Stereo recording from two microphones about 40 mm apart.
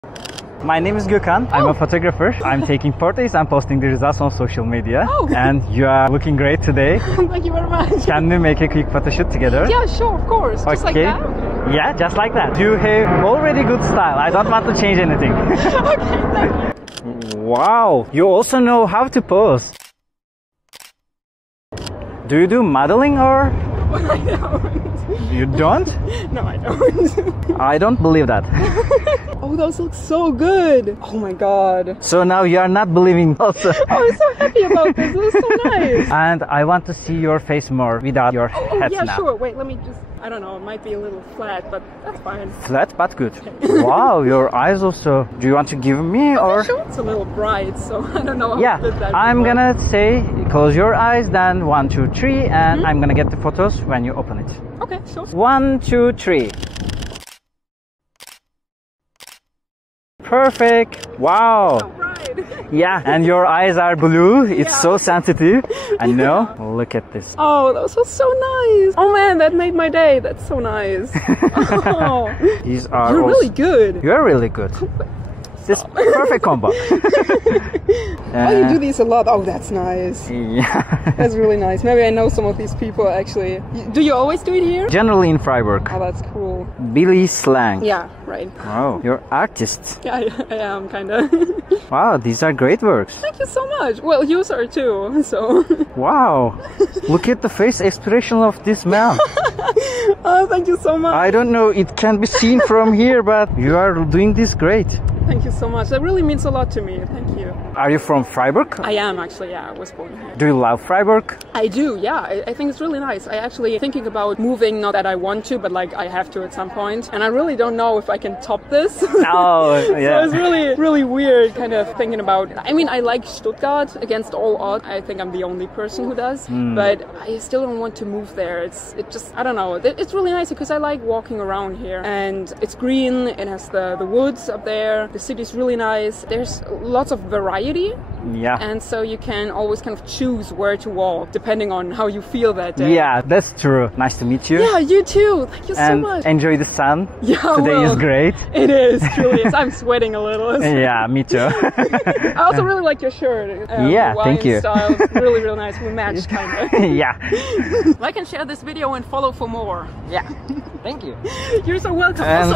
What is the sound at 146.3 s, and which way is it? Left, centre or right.
Speech, left.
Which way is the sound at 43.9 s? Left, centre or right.
Left.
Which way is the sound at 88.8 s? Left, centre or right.
Left.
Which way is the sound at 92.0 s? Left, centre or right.
Left.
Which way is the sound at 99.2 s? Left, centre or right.
Centre.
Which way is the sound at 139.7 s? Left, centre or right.
Right.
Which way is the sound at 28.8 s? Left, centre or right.
Right.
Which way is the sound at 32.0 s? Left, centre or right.
Left.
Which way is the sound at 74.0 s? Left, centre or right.
Left.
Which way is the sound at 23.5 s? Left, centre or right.
Right.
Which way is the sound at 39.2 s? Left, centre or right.
Right.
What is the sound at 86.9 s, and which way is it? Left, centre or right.
Speech, left.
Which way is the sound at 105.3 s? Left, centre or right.
Right.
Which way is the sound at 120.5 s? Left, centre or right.
Centre.